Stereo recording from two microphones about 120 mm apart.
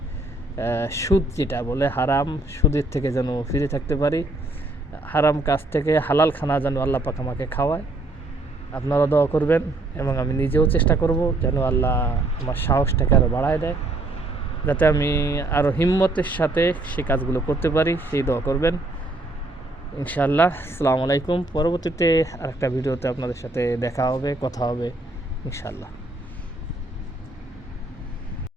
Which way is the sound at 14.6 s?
15° left (ahead or behind).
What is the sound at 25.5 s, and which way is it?
Speech, 25° left (ahead or behind).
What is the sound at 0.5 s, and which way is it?
A man's voice, 20° left (ahead or behind).